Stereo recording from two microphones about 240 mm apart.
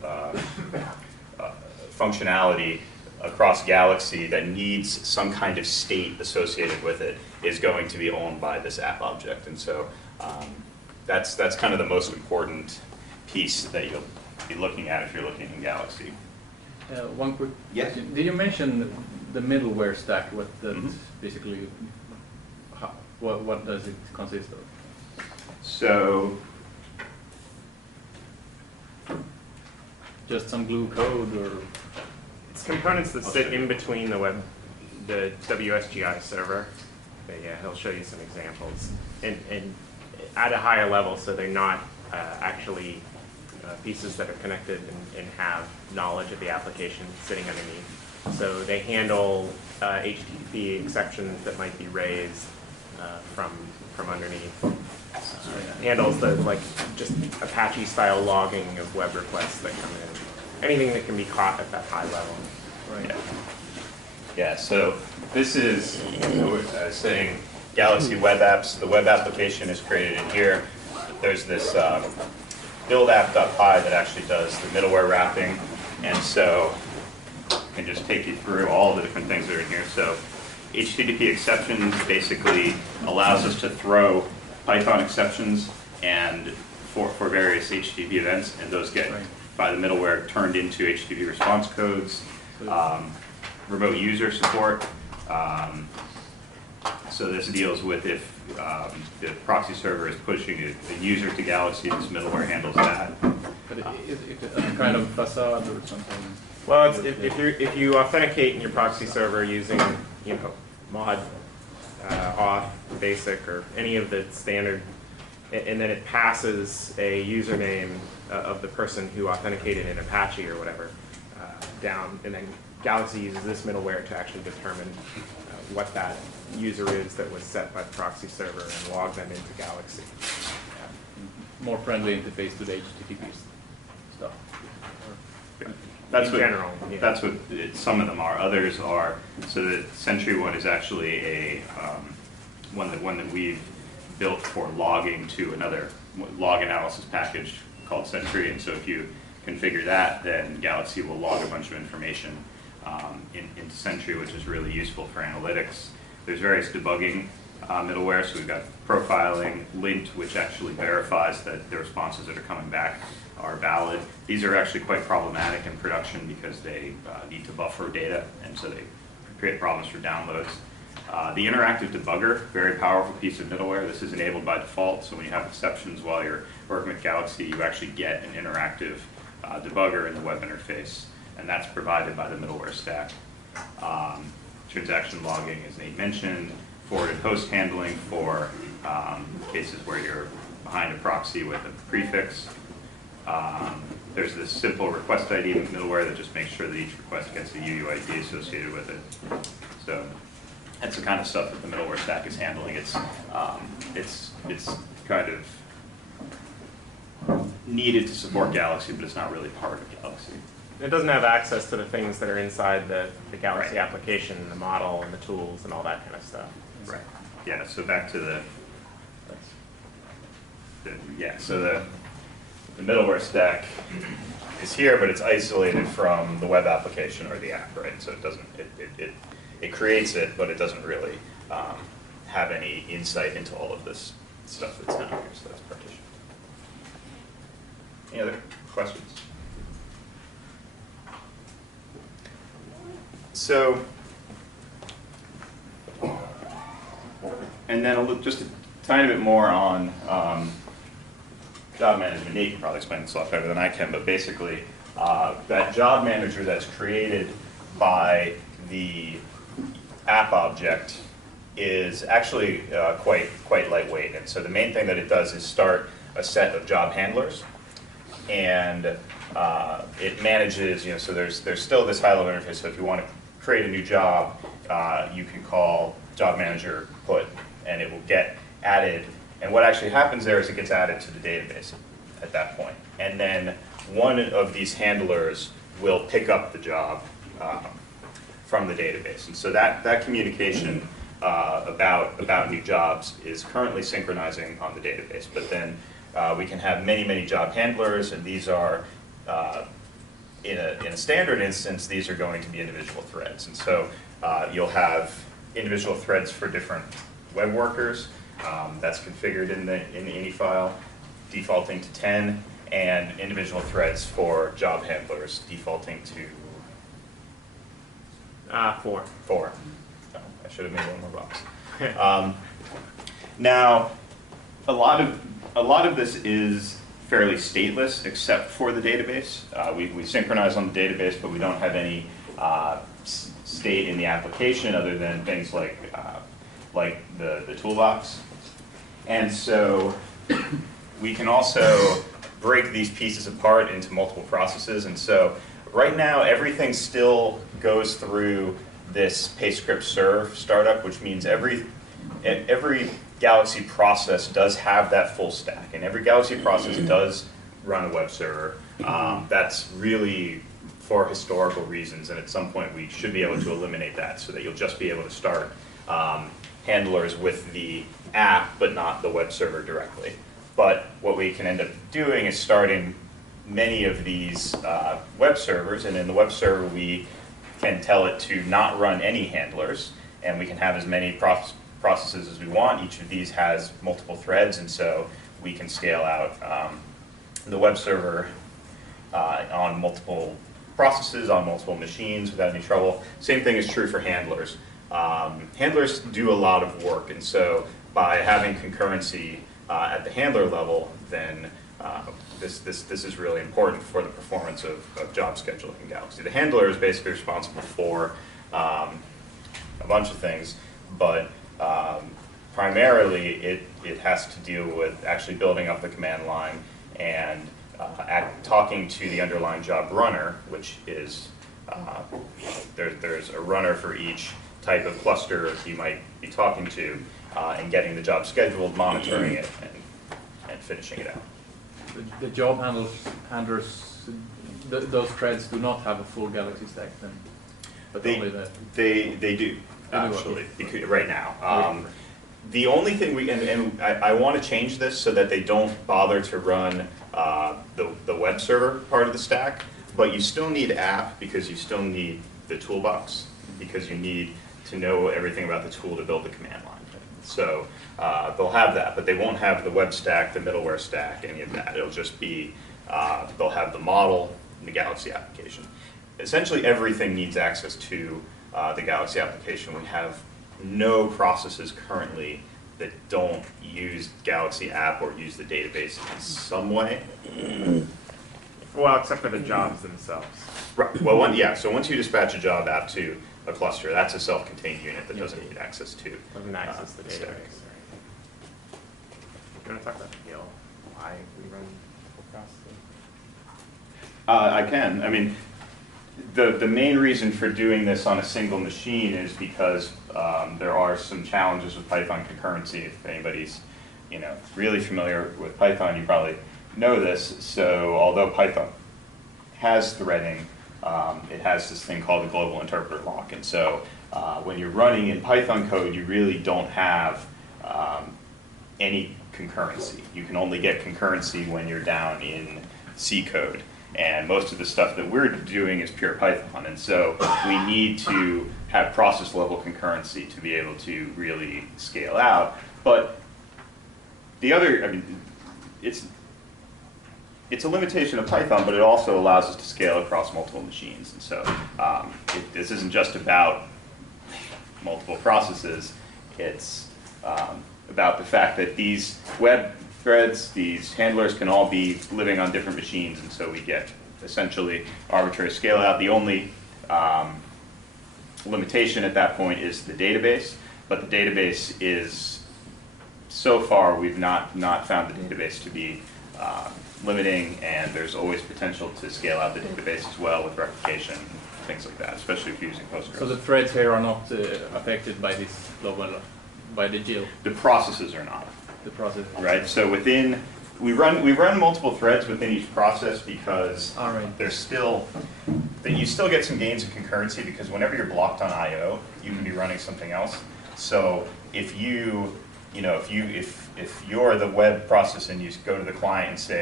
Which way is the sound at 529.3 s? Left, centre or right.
Right.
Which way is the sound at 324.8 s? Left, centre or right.
Centre.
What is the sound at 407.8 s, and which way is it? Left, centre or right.
Speech, centre.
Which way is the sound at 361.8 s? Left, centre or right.
Centre.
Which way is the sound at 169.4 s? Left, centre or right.
Centre.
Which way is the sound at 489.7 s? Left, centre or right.
Centre.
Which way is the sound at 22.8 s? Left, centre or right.
Centre.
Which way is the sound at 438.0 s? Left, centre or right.
Centre.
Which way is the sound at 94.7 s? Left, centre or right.
Centre.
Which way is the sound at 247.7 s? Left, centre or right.
Centre.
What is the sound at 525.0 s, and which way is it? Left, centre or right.
Speech, centre.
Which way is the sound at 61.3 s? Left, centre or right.
Centre.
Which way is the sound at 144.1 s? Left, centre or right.
Centre.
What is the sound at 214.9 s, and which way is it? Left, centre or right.
Speech, centre.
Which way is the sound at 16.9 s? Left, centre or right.
Centre.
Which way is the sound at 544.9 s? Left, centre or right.
Centre.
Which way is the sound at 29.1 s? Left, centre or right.
Centre.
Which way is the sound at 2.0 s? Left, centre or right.
Centre.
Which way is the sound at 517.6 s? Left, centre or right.
Centre.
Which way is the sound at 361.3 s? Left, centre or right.
Centre.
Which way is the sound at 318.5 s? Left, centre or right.
Centre.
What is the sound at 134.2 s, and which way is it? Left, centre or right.
Speech, centre.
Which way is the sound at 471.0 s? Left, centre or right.
Centre.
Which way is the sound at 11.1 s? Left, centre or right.
Centre.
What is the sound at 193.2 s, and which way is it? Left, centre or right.
Speech, centre.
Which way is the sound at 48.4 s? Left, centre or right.
Centre.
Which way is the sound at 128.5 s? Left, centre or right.
Centre.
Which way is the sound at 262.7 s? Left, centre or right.
Centre.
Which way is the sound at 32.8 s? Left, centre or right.
Centre.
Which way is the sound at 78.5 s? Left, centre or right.
Centre.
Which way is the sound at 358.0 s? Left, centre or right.
Centre.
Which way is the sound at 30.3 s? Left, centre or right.
Centre.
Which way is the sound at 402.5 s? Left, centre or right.
Centre.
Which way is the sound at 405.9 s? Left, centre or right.
Centre.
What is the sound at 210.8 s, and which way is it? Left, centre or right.
Speech, centre.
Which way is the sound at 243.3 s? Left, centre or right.
Centre.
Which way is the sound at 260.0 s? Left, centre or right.
Centre.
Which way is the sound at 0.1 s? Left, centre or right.
Centre.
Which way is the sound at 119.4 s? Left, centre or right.
Centre.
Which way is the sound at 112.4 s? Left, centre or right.
Centre.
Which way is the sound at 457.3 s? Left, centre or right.
Centre.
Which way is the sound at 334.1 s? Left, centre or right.
Centre.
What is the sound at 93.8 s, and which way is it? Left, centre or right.
Speech, centre.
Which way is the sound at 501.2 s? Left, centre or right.
Centre.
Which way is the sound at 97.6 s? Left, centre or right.
Centre.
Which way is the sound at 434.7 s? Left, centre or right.
Centre.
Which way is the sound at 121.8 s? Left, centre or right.
Centre.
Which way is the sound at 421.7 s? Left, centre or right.
Centre.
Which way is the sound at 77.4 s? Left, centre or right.
Centre.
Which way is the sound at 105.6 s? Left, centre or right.
Centre.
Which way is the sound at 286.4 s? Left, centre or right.
Centre.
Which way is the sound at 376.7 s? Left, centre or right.
Centre.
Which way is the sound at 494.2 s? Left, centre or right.
Centre.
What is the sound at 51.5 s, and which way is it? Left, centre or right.
Speech, centre.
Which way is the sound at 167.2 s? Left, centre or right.
Centre.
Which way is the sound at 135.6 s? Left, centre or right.
Centre.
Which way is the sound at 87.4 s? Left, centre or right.
Centre.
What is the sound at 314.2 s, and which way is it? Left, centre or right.
Speech, centre.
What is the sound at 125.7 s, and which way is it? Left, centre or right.
Speech, centre.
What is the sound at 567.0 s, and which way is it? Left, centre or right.
Speech, centre.